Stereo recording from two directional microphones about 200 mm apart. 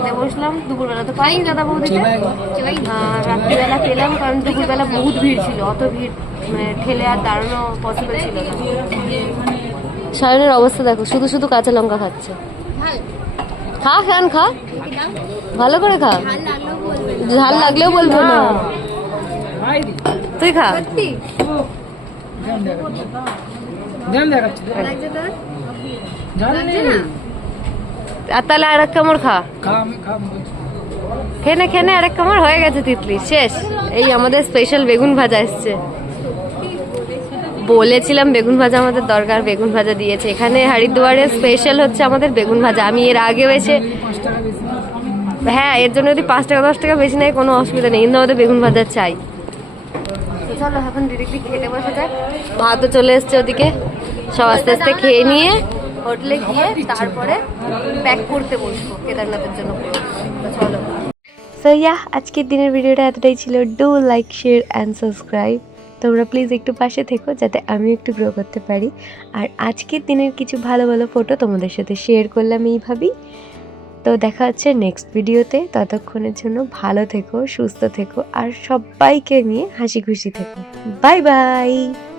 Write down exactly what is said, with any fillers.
বসলাম দুপুরবেলা তো পাইনি দাদা বৌদিতে, রাত্রিবেলা পেলাম কারণ দুপুরবেলা বহুত ভিড় ছিল, অত ভিড় ঠেলে আর দাঁড়ানো পসিবল ছিল না। সায়নের অবস্থা দেখো, শুধু শুধু কাঁচা লঙ্কা খাচ্ছে। খা খান খা, ভালো করে খা, ঝাল লাগলেও বলবো না, তুই খা। আর তাহলে আর এক কামড় খা, খেনে খেনে আর এক কামড় হয়ে গেছে তিতলি, শেষ। এই আমাদের স্পেশাল বেগুন ভাজা এসছে, বলেছিলাম বেগুন ভাজা আমাদের দরকার, বেগুন ভাজা দিয়েছে। এখানে হরিদ্বারের স্পেশাল হচ্ছে আমাদের বেগুন ভাজা। আমি এর আগেও এসে, হ্যাঁ এর জন্য যদি পাঁচ টাকা দশ টাকা বেশি নেয় কোনো অসুবিধা নেই, কিন্তু আমাদের বেগুন ভাজা চাই। চলো এখন ডিরেক্টলি খেতে বসা যাক। ভাতও চলে এসছে ওদিকে, সব আস্তে আস্তে খেয়ে নিয়ে হোটেলে গিয়ে তারপরে প্যাক করতে বসবো কেদারনাথের জন্য। চলো, সো ইয়া আজকের দিনের ভিডিওটা এতটাই ছিল। Do like, share and subscribe. তোমরা প্লিজ একটু পাশে থেকো যাতে আমি একটু গ্রো করতে পারি। আর আজকের দিনের কিছু ভালো ভালো ফটো তোমাদের সাথে শেয়ার করলাম এইভাবেই। তো দেখা হচ্ছে নেক্সট ভিডিওতে, ততক্ষণের জন্য ভালো থেকো, সুস্থ থেকো আর সবাইকে নিয়ে হাসি খুশি থেকো। Bye bye.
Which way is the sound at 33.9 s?
15° right (ahead or behind).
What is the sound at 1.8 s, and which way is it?
A woman's voice, 60° right (ahead or behind).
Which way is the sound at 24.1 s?
55° left (ahead or behind).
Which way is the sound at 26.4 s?
55° left (ahead or behind).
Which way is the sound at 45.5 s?
Centre (ahead or behind).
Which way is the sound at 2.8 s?
Centre (ahead or behind).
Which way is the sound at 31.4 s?
5° right (ahead or behind).